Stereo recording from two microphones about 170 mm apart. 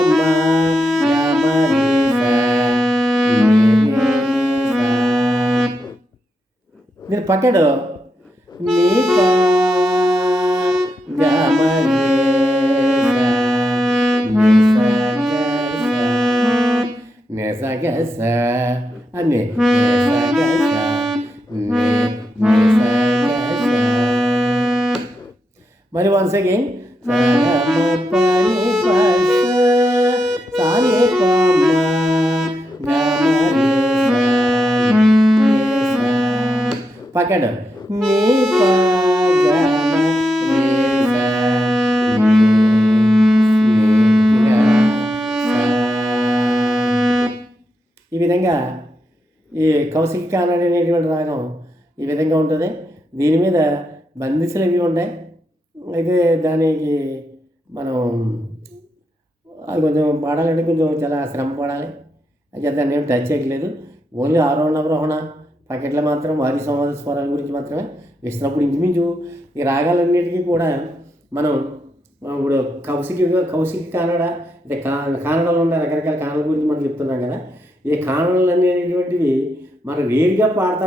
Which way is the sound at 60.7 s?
15° right (ahead or behind).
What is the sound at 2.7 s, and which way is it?
Music, centre (ahead or behind).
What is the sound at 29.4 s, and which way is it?
Music, 15° right (ahead or behind).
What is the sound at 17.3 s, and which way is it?
Speech, 15° right (ahead or behind).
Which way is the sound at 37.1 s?
15° right (ahead or behind).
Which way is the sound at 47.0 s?
Centre (ahead or behind).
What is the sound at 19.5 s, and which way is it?
Speech, centre (ahead or behind).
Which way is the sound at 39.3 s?
Centre (ahead or behind).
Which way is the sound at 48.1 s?
15° right (ahead or behind).